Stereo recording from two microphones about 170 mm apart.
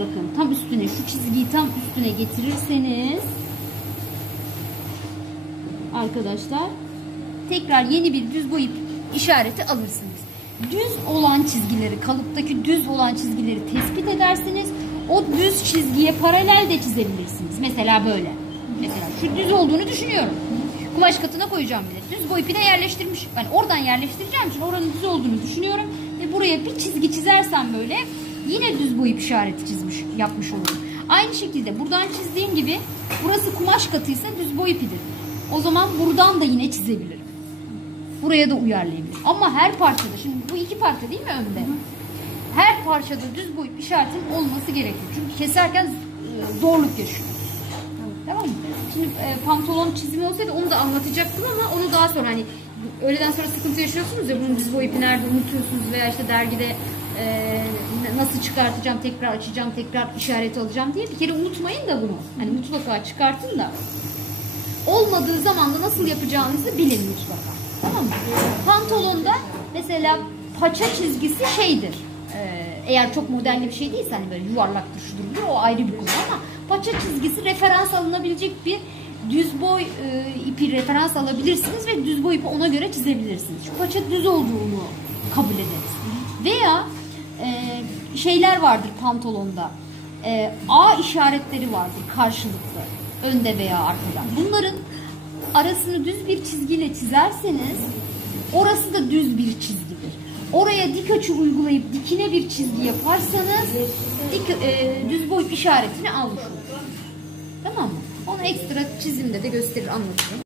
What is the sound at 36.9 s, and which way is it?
A woman's voice, 50° right (ahead or behind).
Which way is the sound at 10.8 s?
40° right (ahead or behind).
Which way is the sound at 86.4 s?
45° right (ahead or behind).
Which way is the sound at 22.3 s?
50° right (ahead or behind).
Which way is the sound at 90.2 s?
40° right (ahead or behind).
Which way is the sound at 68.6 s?
45° right (ahead or behind).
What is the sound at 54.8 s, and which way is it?
A woman's voice, 55° right (ahead or behind).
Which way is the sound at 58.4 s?
50° right (ahead or behind).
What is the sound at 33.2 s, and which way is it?
A woman's voice, 40° right (ahead or behind).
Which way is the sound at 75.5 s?
40° right (ahead or behind).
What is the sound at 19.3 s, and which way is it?
A woman's voice, 45° right (ahead or behind).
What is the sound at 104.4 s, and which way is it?
A woman's voice, 50° right (ahead or behind).